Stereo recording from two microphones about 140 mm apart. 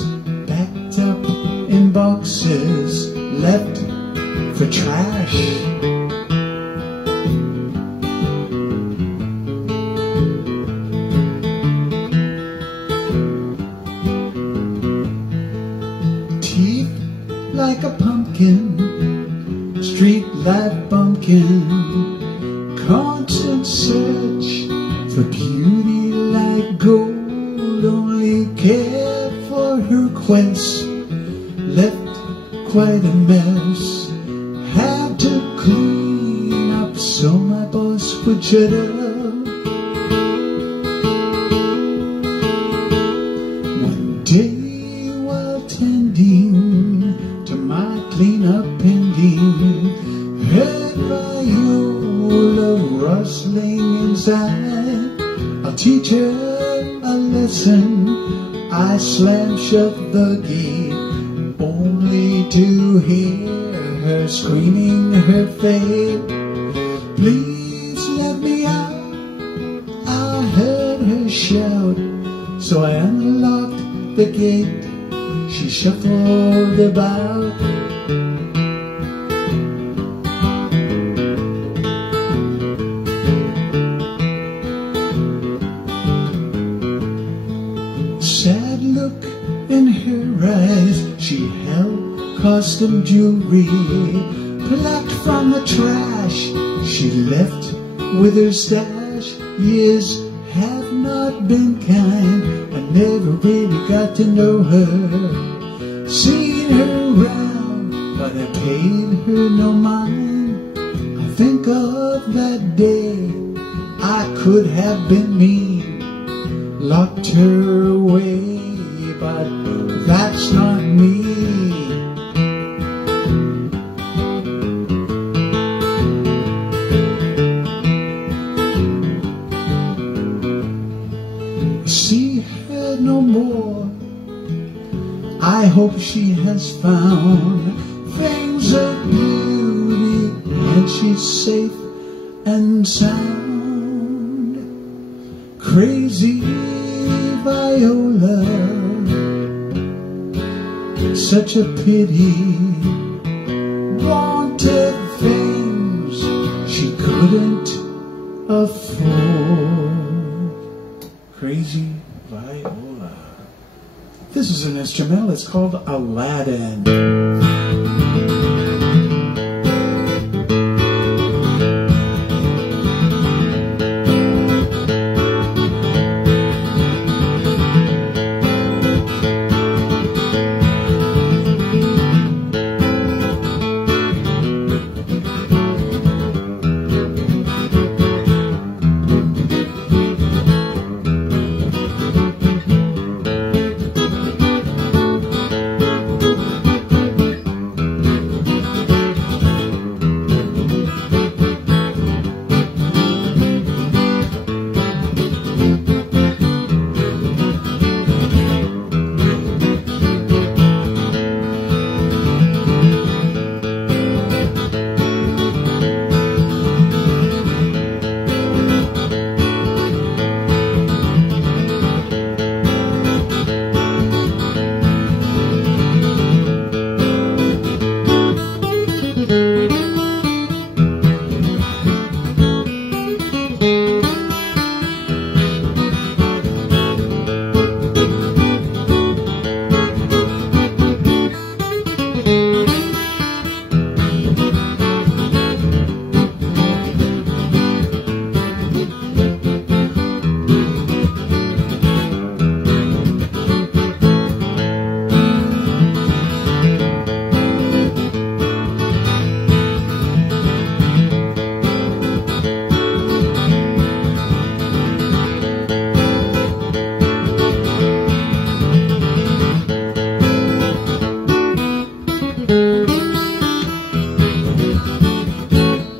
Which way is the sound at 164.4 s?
35° right (ahead or behind).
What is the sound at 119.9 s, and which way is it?
Music, 35° right (ahead or behind).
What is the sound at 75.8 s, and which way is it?
Music, 35° right (ahead or behind).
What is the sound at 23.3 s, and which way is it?
Music, 35° right (ahead or behind).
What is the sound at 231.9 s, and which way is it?
Music, 35° right (ahead or behind).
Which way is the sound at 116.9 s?
35° right (ahead or behind).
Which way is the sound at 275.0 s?
40° right (ahead or behind).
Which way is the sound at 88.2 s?
35° right (ahead or behind).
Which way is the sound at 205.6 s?
35° right (ahead or behind).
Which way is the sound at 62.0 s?
35° right (ahead or behind).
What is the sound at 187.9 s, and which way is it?
Music, 35° right (ahead or behind).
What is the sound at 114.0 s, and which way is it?
Music, 35° right (ahead or behind).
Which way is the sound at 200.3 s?
35° right (ahead or behind).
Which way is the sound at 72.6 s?
35° right (ahead or behind).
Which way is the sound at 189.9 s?
35° right (ahead or behind).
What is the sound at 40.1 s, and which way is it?
Music, 35° right (ahead or behind).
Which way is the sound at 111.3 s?
35° right (ahead or behind).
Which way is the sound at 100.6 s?
35° right (ahead or behind).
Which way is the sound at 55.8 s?
35° right (ahead or behind).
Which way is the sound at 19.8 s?
35° right (ahead or behind).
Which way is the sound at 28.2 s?
35° right (ahead or behind).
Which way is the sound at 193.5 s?
35° right (ahead or behind).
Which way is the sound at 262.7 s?
35° right (ahead or behind).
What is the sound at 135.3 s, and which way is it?
Music, 35° right (ahead or behind).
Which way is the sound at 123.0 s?
35° right (ahead or behind).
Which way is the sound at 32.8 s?
35° right (ahead or behind).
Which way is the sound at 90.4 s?
35° right (ahead or behind).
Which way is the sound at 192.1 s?
35° right (ahead or behind).